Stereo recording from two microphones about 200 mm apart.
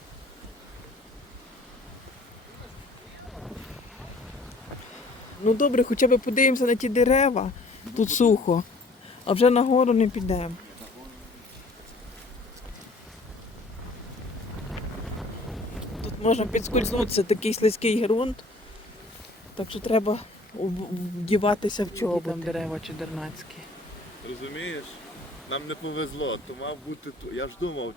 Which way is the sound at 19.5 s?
25° left (ahead or behind).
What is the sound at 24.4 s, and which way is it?
Speech, 75° left (ahead or behind).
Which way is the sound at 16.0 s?
35° left (ahead or behind).